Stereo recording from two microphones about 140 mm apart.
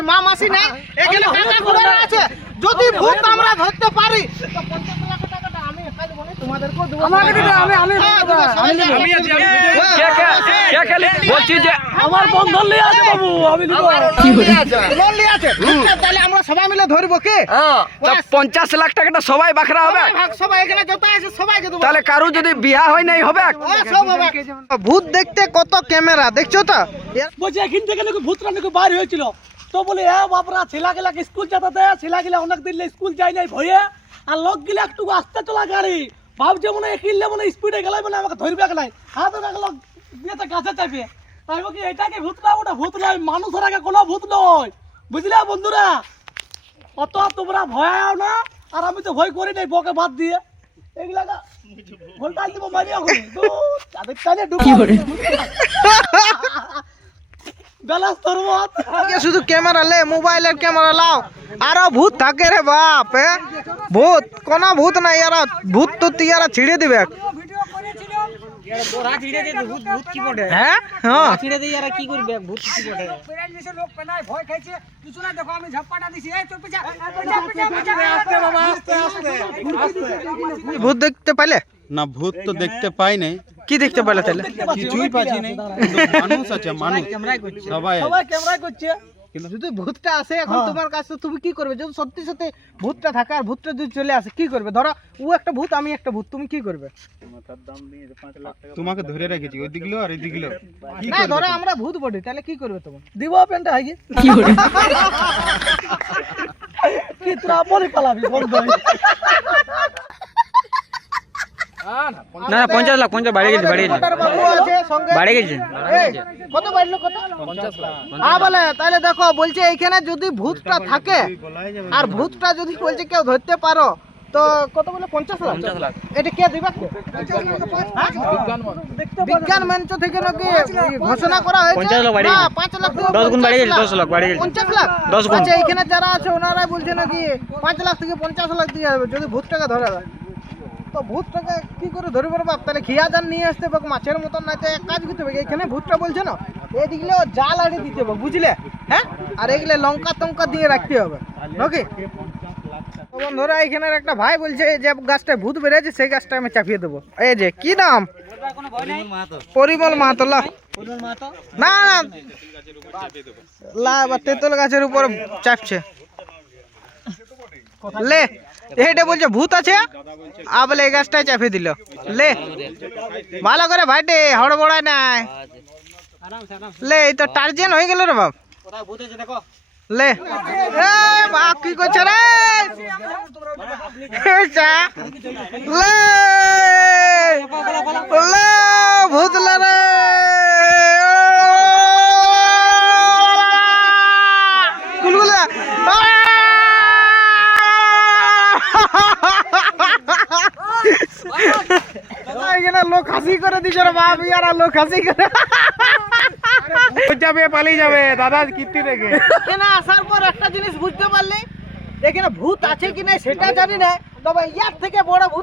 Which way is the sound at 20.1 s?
90° left.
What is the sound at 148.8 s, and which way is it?
Speech, 40° left (ahead or behind).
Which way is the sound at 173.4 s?
10° left (ahead or behind).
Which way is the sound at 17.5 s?
30° left (ahead or behind).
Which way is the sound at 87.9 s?
40° left (ahead or behind).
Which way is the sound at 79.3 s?
65° right (ahead or behind).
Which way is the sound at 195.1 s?
30° left (ahead or behind).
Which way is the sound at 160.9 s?
30° left (ahead or behind).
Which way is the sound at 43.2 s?
35° left (ahead or behind).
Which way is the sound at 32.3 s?
35° left (ahead or behind).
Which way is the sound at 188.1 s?
15° left (ahead or behind).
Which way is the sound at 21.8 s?
25° left (ahead or behind).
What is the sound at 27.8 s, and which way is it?
A man's voice, 35° left (ahead or behind).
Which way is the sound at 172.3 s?
90° left.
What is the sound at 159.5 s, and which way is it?
A man's voice, 15° left (ahead or behind).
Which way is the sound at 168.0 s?
10° left (ahead or behind).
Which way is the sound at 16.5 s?
90° left.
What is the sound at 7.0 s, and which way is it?
Speech, 10° left (ahead or behind).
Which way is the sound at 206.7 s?
5° right (ahead or behind).